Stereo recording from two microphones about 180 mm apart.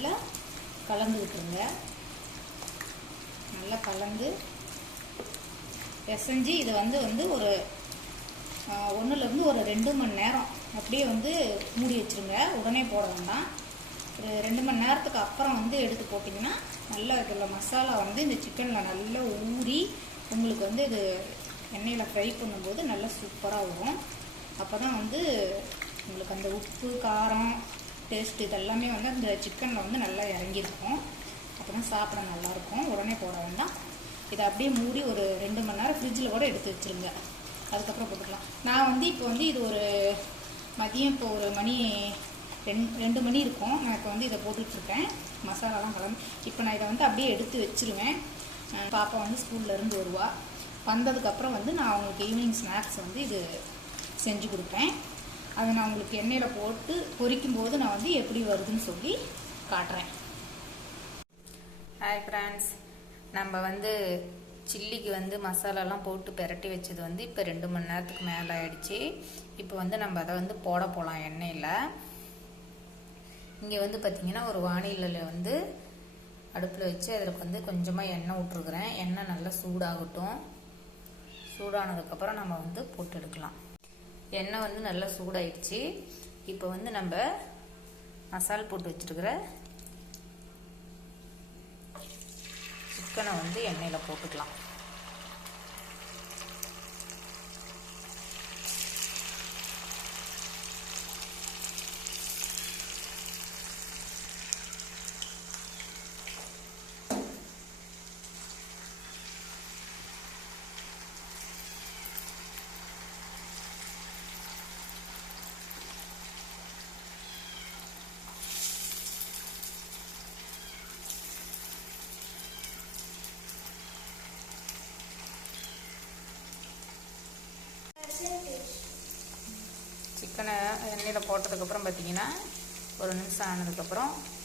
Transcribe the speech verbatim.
நல்லா கலந்து விட்டுருங்க. நல்லா கலந்து பிசைஞ்சு இதை வந்து வந்து ஒரு ஒன்றுலேருந்து ஒரு ரெண்டு மணி நேரம் அப்படியே வந்து மூடி வச்சுருங்க. உடனே போட வேண்டாம். ஒரு ரெண்டு மணி நேரத்துக்கு அப்புறம் வந்து எடுத்து போட்டிங்கன்னா நல்லா இதில் மசாலா வந்து இந்த சிக்கனில் நல்லா ஊறி உங்களுக்கு வந்து இது எண்ணெயில் ஃப்ரை பண்ணும்போது நல்லா சூப்பராக வரும். அப்போ தான் வந்து உங்களுக்கு அந்த உப்பு காரம் டேஸ்ட் இதெல்லாமே வந்து அந்த சிக்கனில் வந்து நல்லா இறங்கியிருக்கும். அப்போ தான் சாப்பிட நல்லாயிருக்கும். உடனே போட வேண்டாம். இதை அப்படியே மூடி ஒரு ரெண்டு மணி நேரம் ஃப்ரிட்ஜில் கூட எடுத்து வச்சுருங்க. அதுக்கப்புறம் போட்டுக்கலாம். நான் வந்து இப்போ வந்து இது ஒரு மதியம் இப்போ ஒரு மணி ரெண்டு ரெண்டு மணி இருக்கும். நான் இப்போ வந்து இதை போட்டுட்ருக்கேன். மசாலாலாம் கலந்து இப்போ நான் இதை வந்து அப்படியே எடுத்து வச்சுருவேன். பாப்பா வந்து ஸ்கூல்லேருந்து வருவா. வந்ததுக்கப்புறம் வந்து நான் அவங்களுக்கு ஈவினிங் ஸ்நாக்ஸ் வந்து இது செஞ்சு கொடுப்பேன். அதை நான் உங்களுக்கு எண்ணெயில் போட்டு பொரிக்கும்போது நான் வந்து எப்படி வருதுன்னு சொல்லி காட்டுறேன். ஹாய் ஃப்ரெண்ட்ஸ், நம்ம வந்து சில்லிக்கு வந்து மசாலாலாம் போட்டு பெரட்டி வச்சது வந்து இப்போ ரெண்டு மணி நேரத்துக்கு மேலே ஆயிடுச்சு. இப்போ வந்து நம்ம அதை வந்து போட போகலாம் எண்ணெயில். இங்கே வந்து பார்த்திங்கன்னா ஒரு வானிலையில் வந்து அடுப்பில் வச்சு அதில் வந்து கொஞ்சமாக எண்ணெய் விட்ருக்குறேன். எண்ணெய் நல்லா சூடாகட்டும். சூடானதுக்கப்புறம் நம்ம வந்து போட்டு எடுக்கலாம். எண்ணெய் வந்து நல்லா சூடாயிடுச்சு. இப்போ வந்து நம்ம மசாலா போட்டு வச்சுருக்கிற சிக்கனை வந்து எண்ணெயில் போட்டுக்கலாம். சிக்கனை எண்ணெயில் போட்டதுக்கப்புறம் பார்த்திங்கன்னா ஒரு நிமிஷம் ஆனதுக்கப்புறம்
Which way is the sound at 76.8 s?
15° left (ahead or behind).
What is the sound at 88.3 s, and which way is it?
Speech, 5° left (ahead or behind).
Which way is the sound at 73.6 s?
15° left (ahead or behind).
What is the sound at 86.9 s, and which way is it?
A woman's voice, 10° left (ahead or behind).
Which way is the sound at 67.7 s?
Centre (ahead or behind).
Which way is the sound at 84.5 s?
10° left (ahead or behind).